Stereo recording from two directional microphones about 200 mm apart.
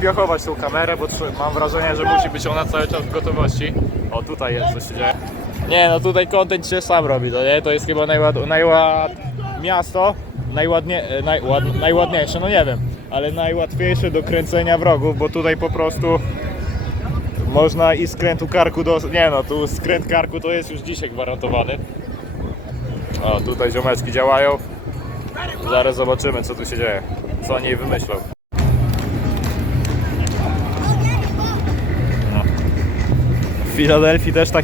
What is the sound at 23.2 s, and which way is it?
Speech, 30° left (ahead or behind).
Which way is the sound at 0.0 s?
15° left (ahead or behind).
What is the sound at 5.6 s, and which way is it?
Speech, 25° left (ahead or behind).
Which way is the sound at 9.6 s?
20° left (ahead or behind).